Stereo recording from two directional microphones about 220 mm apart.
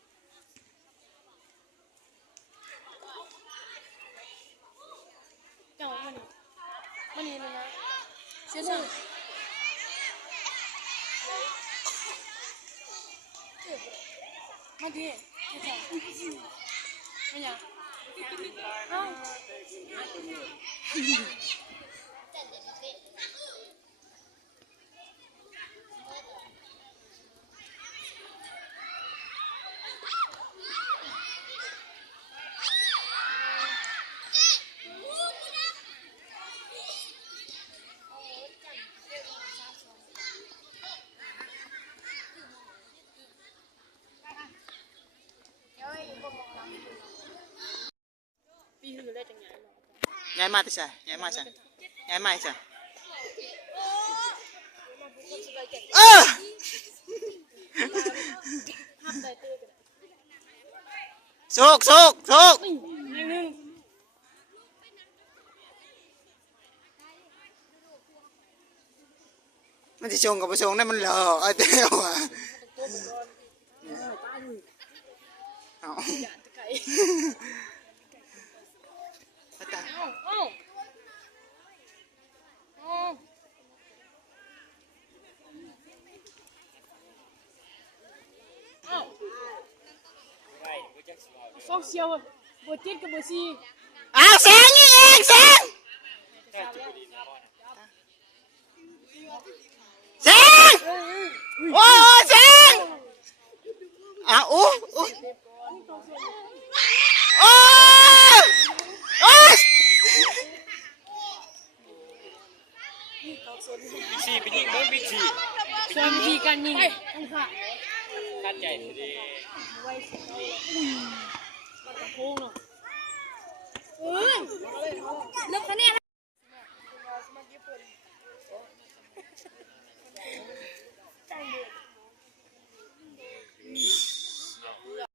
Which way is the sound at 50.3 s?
5° left (ahead or behind).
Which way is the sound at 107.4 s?
15° left (ahead or behind).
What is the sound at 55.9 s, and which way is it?
Speech, 10° left (ahead or behind).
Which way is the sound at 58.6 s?
40° right (ahead or behind).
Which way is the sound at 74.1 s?
50° left (ahead or behind).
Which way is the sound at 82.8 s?
40° right (ahead or behind).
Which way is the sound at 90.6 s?
40° left (ahead or behind).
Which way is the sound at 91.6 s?
25° right (ahead or behind).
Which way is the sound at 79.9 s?
35° right (ahead or behind).